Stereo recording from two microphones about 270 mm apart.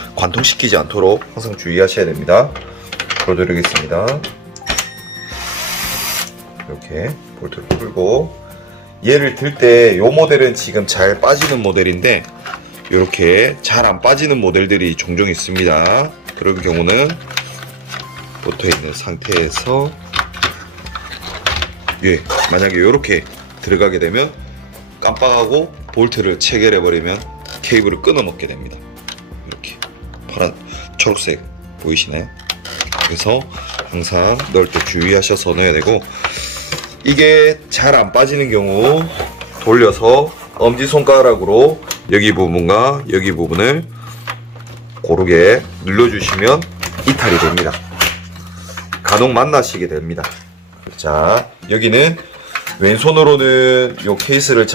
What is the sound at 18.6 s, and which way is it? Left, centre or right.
Speech, right.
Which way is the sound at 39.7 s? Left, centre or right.
Centre.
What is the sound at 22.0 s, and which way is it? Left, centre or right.
Speech, right.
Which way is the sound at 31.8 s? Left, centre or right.
Right.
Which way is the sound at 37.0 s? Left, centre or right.
Right.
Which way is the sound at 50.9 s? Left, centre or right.
Centre.